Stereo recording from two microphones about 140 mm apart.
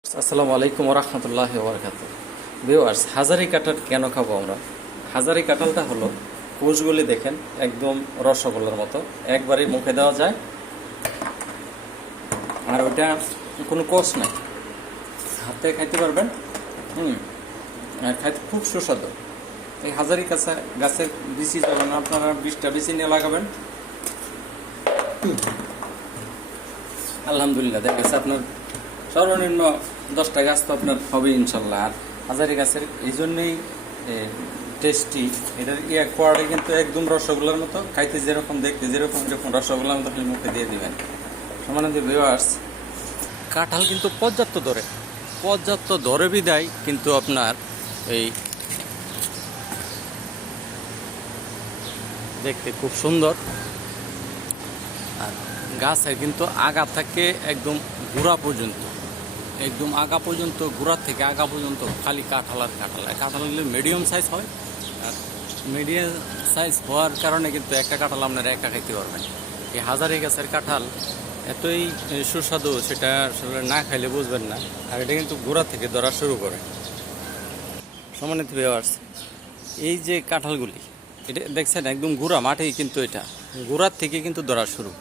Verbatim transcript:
আসসালামু আলাইকুম ওয়া রাহমাতুল্লাহি ওয়া বারাকাতুহু। ভিউয়ার্স, হাজারি কাঁঠাল কেন খাবো আমরা? হাজারি কাঁঠালটা হলো কোষগুলি দেখেন একদম রসগোল্লার মতো, একবারই মুখে দেওয়া যায়, আর ওইটা কোনো কোষ নাই, হাতে খাইতে পারবেন। হুম খাইতে খুব সুস্বাদু। এই হাজারি কাঁচা গাছের বিচি যাবেন আপনারা, বিশটা বিচি নিয়ে লাগাবেন। আলহামদুলিল্লাহ দেখা গেছে আপনার সর্বনিম্ন দশটা গাছ তো আপনার হবে ইনশাল্লাহ। আর হাজারি গাছের এই জন্যই টেস্টি, এটার ইয়ে কোয়াটা কিন্তু একদম রসগোল্লার মতো, খাইতে যেরকম দেখতে যেরকম যেরকম রসগোল্লার মতো আপনি মুখে দিয়ে দিবেন। সমানন্দ ভিউয়ার্স, কাঁঠাল কিন্তু পর্যাপ্ত দরে পর্যাপ্ত দরে বিদায় কিন্তু আপনার এই দেখতে খুব সুন্দর। আর গাছের কিন্তু আগা থেকে একদম গোড়া পর্যন্ত, একদম আগা পর্যন্ত, গোড়া থেকে আগা পর্যন্ত খালি কাঁঠাল আর কাঁঠাল। কাঁঠাল হলে মিডিয়াম সাইজ হয়, আর মিডিয়াম সাইজ হওয়ার কারণে কিন্তু একটা কাঁঠাল আপনারা একা খাইতে পারবেন। এই হাজারি গাছের কাঁঠাল এতই সুস্বাদু, সেটা আসলে না খাইলে বুঝবেন না। আর এটা কিন্তু গোড়া থেকে ধরা শুরু করে। সম্মানিত ভিউয়ার্স, এই যে কাঁঠালগুলি এটা দেখছেন একদম গোড়া মাঠেই কিন্তু, এটা গোড়ার থেকে কিন্তু ধরা শুরু।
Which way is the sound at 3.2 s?
10° right (ahead or behind).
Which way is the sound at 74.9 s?
20° right (ahead or behind).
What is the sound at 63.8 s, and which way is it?
Speech, 40° right (ahead or behind).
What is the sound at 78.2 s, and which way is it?
Speech, 10° right (ahead or behind).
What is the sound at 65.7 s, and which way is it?
Speech, 45° right (ahead or behind).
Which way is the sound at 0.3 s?
20° right (ahead or behind).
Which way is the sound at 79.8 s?
10° right (ahead or behind).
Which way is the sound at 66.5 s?
35° right (ahead or behind).